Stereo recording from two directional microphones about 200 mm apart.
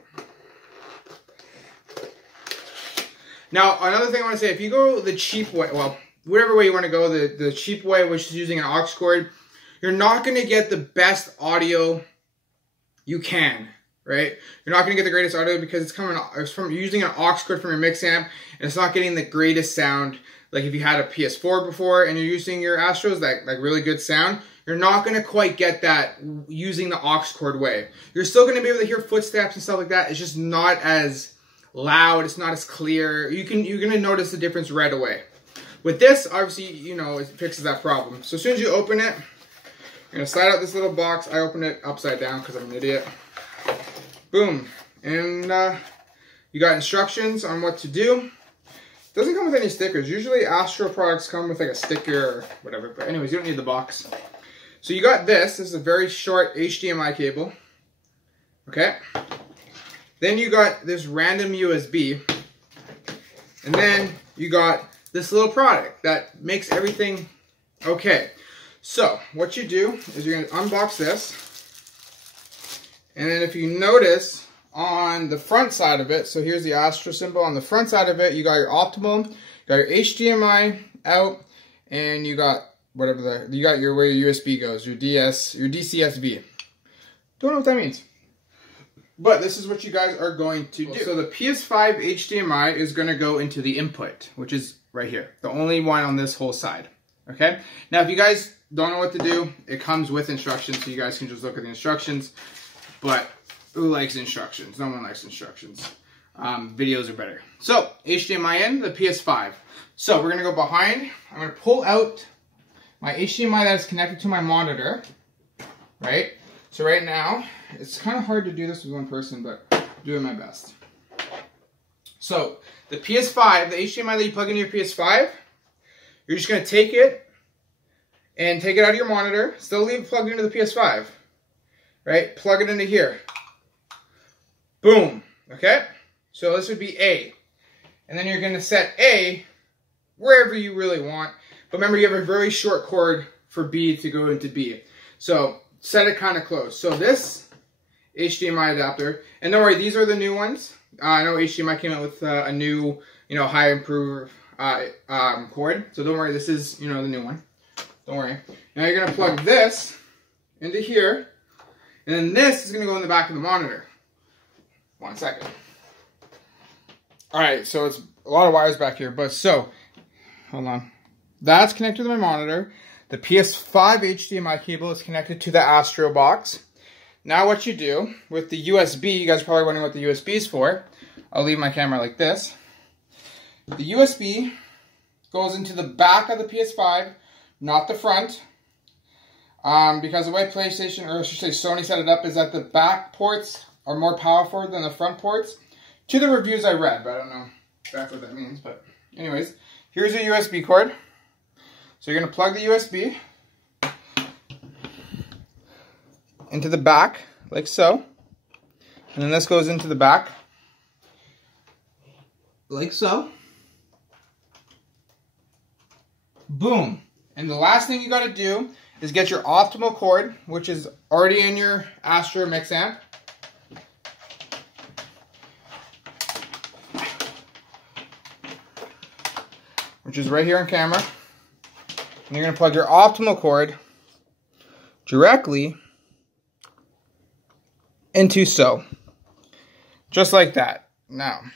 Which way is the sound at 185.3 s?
25° right (ahead or behind).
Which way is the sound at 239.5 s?
5° right (ahead or behind).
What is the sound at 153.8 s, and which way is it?
Speech, centre (ahead or behind).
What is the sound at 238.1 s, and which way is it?
Speech, 10° right (ahead or behind).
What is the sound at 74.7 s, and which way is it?
Speech, 15° left (ahead or behind).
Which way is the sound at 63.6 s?
Centre (ahead or behind).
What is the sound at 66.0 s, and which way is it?
Speech, centre (ahead or behind).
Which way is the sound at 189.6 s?
25° right (ahead or behind).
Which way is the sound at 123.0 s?
5° left (ahead or behind).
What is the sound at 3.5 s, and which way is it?
A man's voice, centre (ahead or behind).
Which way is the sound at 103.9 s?
5° left (ahead or behind).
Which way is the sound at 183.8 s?
30° right (ahead or behind).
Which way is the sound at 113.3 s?
20° right (ahead or behind).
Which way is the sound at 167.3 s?
5° left (ahead or behind).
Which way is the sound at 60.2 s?
Centre (ahead or behind).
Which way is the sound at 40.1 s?
Centre (ahead or behind).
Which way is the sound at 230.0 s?
5° left (ahead or behind).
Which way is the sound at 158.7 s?
10° left (ahead or behind).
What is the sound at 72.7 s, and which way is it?
Speech, centre (ahead or behind).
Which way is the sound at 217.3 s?
30° right (ahead or behind).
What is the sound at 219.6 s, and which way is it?
Speech, 5° left (ahead or behind).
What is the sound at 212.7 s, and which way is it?
Speech, 30° right (ahead or behind).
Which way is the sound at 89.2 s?
20° left (ahead or behind).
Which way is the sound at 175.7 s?
10° left (ahead or behind).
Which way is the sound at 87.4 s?
15° left (ahead or behind).